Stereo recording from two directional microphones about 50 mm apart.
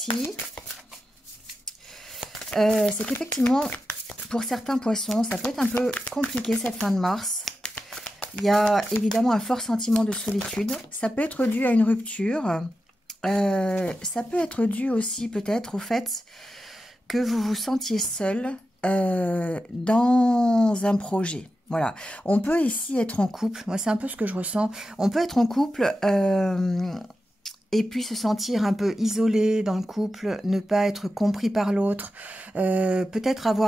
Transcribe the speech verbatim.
euh, c'est qu'effectivement, pour certains poissons, ça peut être un peu compliqué cette fin de mars. Il y a évidemment un fort sentiment de solitude. Ça peut être dû à une rupture. Euh, ça peut être dû aussi peut-être au fait que vous vous sentiez seul euh, dans un projet. Voilà, on peut ici être en couple, moi c'est un peu ce que je ressens, on peut être en couple euh, et puis se sentir un peu isolé dans le couple, ne pas être compris par l'autre, euh, peut-être avoir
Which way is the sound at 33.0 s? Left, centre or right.
Centre.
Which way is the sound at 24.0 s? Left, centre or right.
Right.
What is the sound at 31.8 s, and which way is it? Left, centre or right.
Speech, right.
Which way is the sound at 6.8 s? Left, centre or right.
Centre.